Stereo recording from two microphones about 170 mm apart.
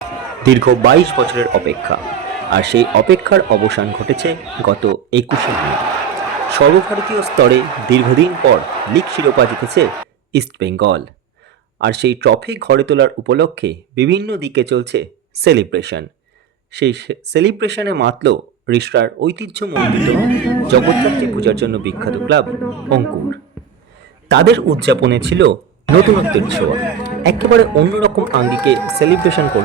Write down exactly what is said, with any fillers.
দীর্ঘ বাইশ বছরের অপেক্ষা, আর সেই অপেক্ষার অবসান ঘটেছে গত একুশে মে। সর্বভারতীয় স্তরে দীর্ঘদিন পর লিগ শিরোপা জিতেছে ইস্টবেঙ্গল, আর সেই ট্রফি ঘরে তোলার উপলক্ষে বিভিন্ন দিকে চলছে সেলিব্রেশন। সেই সেলিব্রেশনে মাতল রিষড়ার ঐতিহ্যমণ্ডিত জগদ্ধাত্রী পূজার জন্য বিখ্যাত ক্লাব অঙ্কুর। তাদের উদযাপনে ছিল নতুনত্বের ছোঁয়া, একেবারে অন্যরকম আঙ্গিকে সেলিব্রেশন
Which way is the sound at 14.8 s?
85° right.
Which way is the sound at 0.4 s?
80° right.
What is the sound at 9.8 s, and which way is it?
Speech, 90° right.